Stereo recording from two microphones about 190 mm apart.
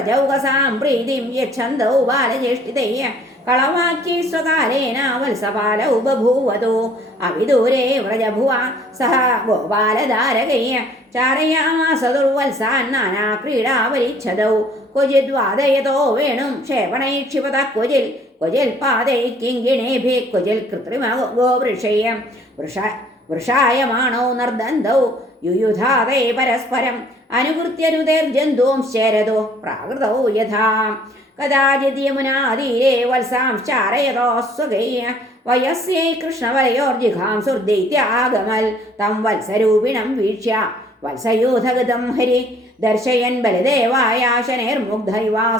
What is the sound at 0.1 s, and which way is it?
A woman's voice, 15° right (ahead or behind).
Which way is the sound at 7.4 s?
15° right (ahead or behind).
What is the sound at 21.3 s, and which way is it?
A woman's voice, 15° right (ahead or behind).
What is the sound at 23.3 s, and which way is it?
A woman's voice, 15° right (ahead or behind).